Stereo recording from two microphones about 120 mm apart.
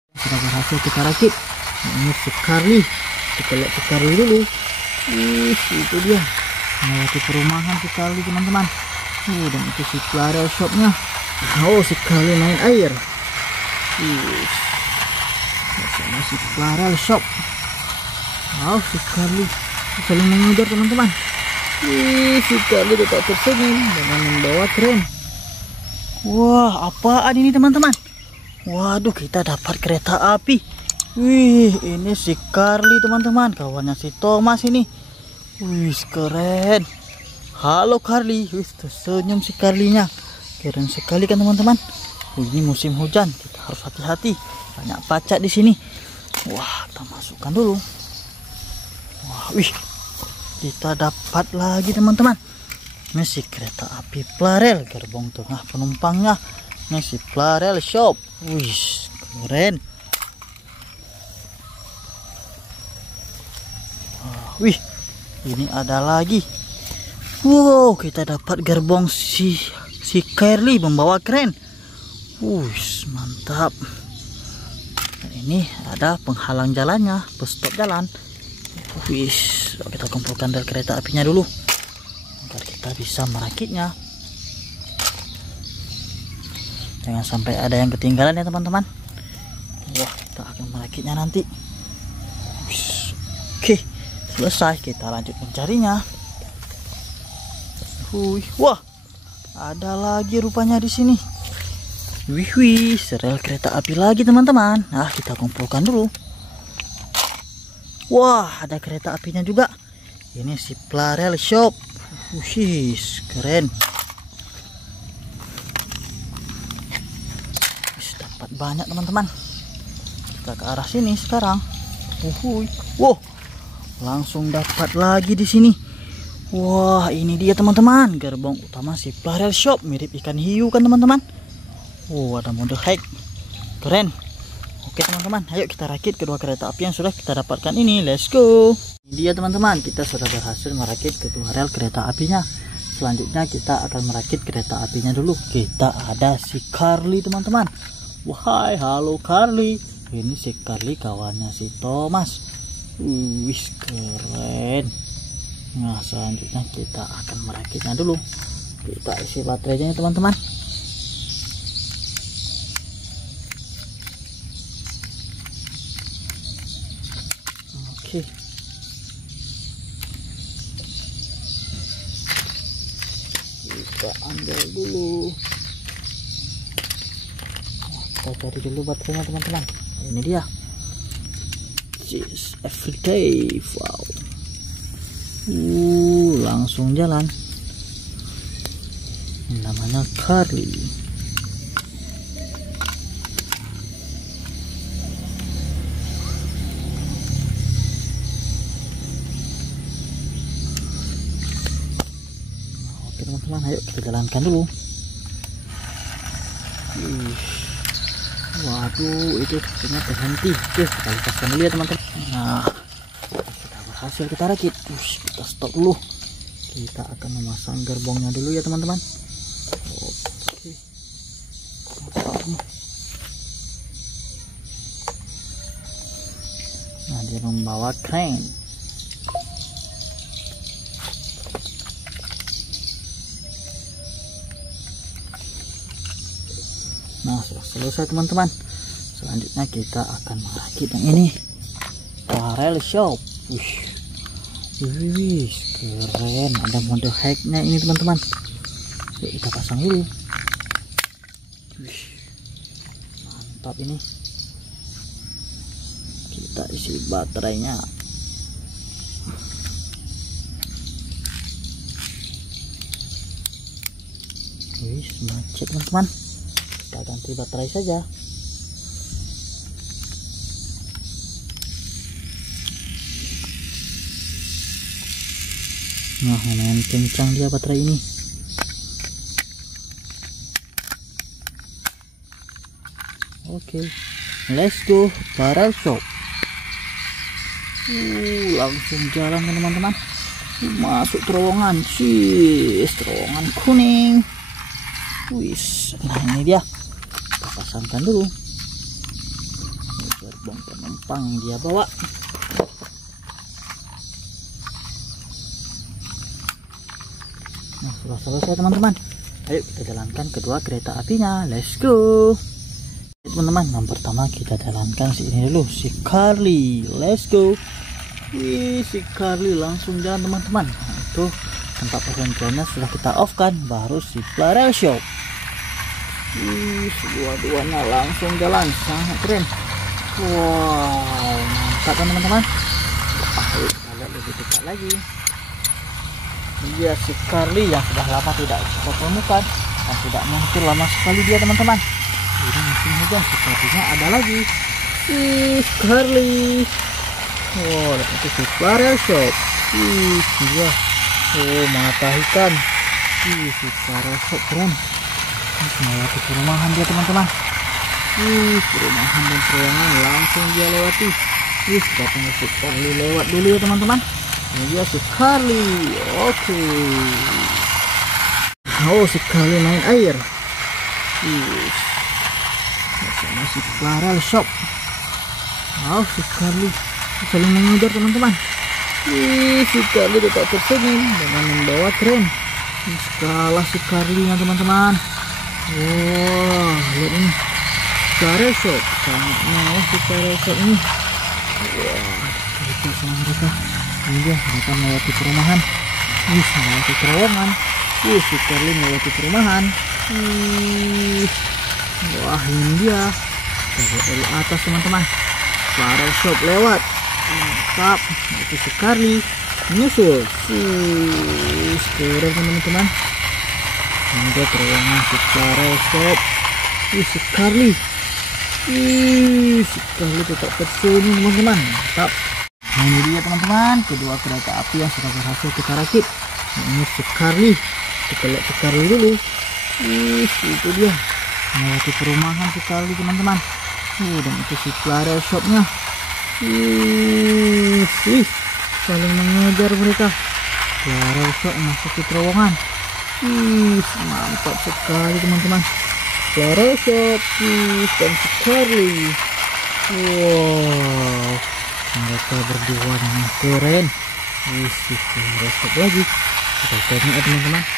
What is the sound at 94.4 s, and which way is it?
Speech, 5° right (ahead or behind).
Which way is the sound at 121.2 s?
20° left (ahead or behind).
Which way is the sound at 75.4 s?
5° left (ahead or behind).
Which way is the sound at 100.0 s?
30° left (ahead or behind).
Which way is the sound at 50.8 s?
Centre (ahead or behind).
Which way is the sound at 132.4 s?
40° left (ahead or behind).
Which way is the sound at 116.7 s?
60° right (ahead or behind).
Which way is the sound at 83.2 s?
35° left (ahead or behind).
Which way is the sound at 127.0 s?
Centre (ahead or behind).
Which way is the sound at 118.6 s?
20° right (ahead or behind).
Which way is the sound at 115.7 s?
75° right (ahead or behind).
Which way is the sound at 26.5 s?
20° right (ahead or behind).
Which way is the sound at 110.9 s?
5° left (ahead or behind).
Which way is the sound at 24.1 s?
20° left (ahead or behind).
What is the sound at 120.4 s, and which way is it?
Speech, 15° left (ahead or behind).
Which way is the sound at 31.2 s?
15° right (ahead or behind).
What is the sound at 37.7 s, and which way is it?
Speech, centre (ahead or behind).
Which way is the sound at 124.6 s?
5° right (ahead or behind).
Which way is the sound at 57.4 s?
5° right (ahead or behind).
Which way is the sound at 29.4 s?
Centre (ahead or behind).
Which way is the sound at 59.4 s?
Centre (ahead or behind).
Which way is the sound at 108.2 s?
Centre (ahead or behind).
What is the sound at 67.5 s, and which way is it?
Speech, 10° right (ahead or behind).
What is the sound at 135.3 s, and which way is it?
Speech, 10° right (ahead or behind).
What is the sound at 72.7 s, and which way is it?
Speech, centre (ahead or behind).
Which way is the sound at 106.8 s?
70° right (ahead or behind).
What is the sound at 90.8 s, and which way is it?
Speech, 10° right (ahead or behind).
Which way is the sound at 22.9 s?
5° left (ahead or behind).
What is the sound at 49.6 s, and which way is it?
Speech, 5° right (ahead or behind).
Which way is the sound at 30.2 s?
5° right (ahead or behind).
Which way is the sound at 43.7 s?
Centre (ahead or behind).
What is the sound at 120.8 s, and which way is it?
Speech, 5° left (ahead or behind).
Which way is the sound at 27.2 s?
10° right (ahead or behind).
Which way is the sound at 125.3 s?
15° right (ahead or behind).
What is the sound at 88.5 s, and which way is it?
Speech, 15° left (ahead or behind).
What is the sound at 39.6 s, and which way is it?
Speech, 10° left (ahead or behind).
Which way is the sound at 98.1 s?
30° left (ahead or behind).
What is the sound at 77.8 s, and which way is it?
Speech, 25° left (ahead or behind).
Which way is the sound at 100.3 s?
10° left (ahead or behind).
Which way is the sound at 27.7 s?
Centre (ahead or behind).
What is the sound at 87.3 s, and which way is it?
Speech, 10° left (ahead or behind).